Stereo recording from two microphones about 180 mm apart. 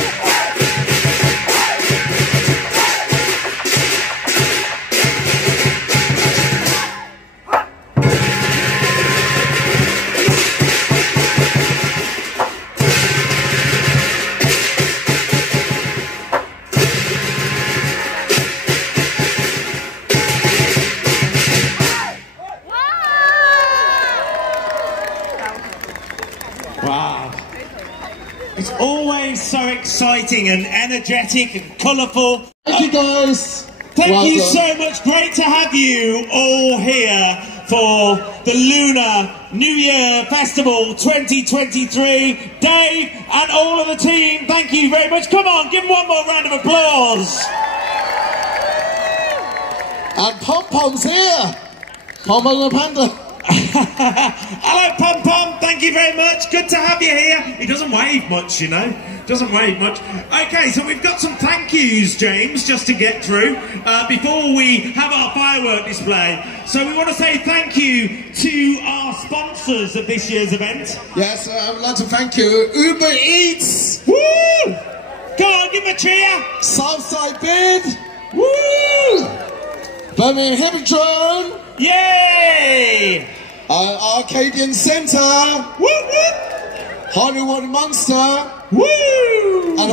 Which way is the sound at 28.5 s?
25° left (ahead or behind).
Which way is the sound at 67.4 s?
60° left (ahead or behind).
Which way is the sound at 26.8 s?
35° left (ahead or behind).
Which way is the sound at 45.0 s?
30° left (ahead or behind).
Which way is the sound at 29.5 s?
60° left (ahead or behind).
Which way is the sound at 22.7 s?
55° left (ahead or behind).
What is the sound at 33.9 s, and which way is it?
Music, 35° left (ahead or behind).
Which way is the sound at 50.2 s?
30° left (ahead or behind).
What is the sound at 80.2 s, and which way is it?
A man's voice, 30° left (ahead or behind).